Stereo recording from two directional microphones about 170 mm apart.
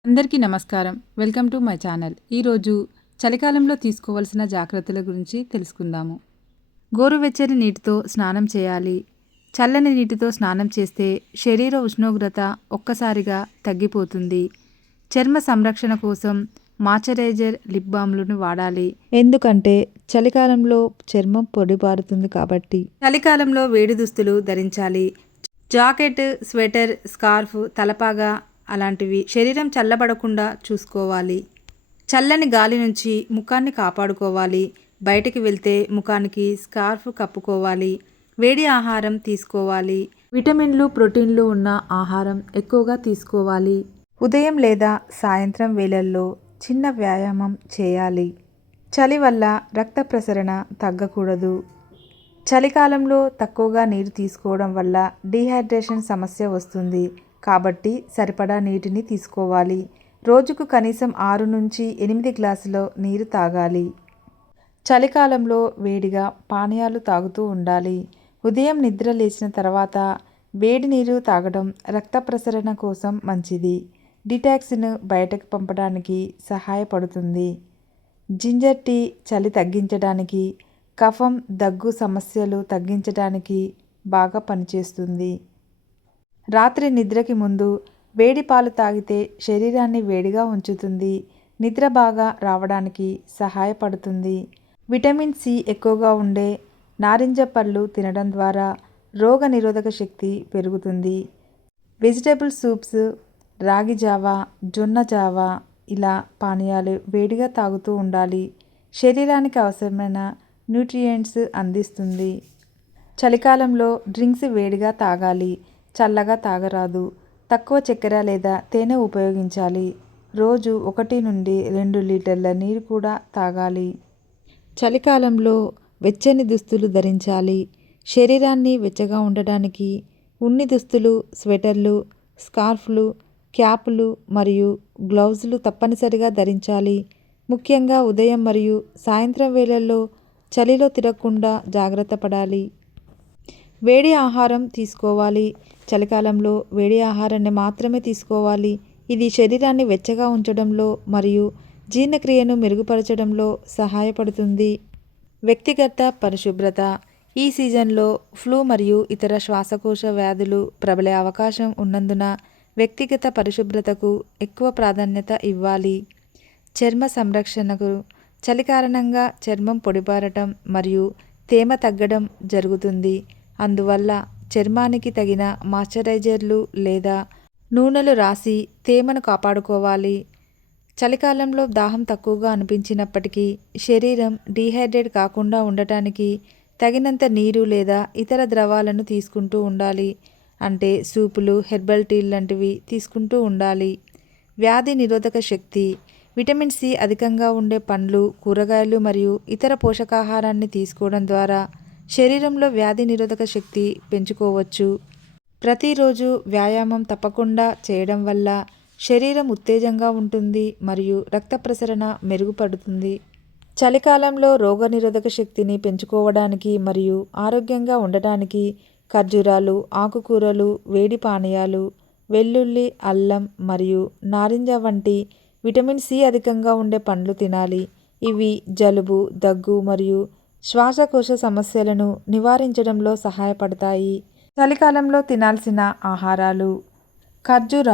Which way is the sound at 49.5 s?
20° left (ahead or behind).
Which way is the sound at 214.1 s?
30° left (ahead or behind).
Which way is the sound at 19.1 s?
40° left (ahead or behind).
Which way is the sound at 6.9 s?
15° left (ahead or behind).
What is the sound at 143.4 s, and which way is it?
A woman's voice, 35° left (ahead or behind).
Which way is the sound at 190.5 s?
50° left (ahead or behind).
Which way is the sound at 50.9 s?
20° left (ahead or behind).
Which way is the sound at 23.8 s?
15° left (ahead or behind).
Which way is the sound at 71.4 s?
25° left (ahead or behind).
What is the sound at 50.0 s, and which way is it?
A woman's voice, centre (ahead or behind).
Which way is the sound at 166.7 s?
55° left (ahead or behind).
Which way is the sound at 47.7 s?
15° left (ahead or behind).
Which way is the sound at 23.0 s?
15° left (ahead or behind).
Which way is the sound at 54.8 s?
20° left (ahead or behind).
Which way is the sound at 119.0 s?
25° left (ahead or behind).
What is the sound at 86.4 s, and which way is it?
A woman's voice, 25° left (ahead or behind).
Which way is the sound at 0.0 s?
30° left (ahead or behind).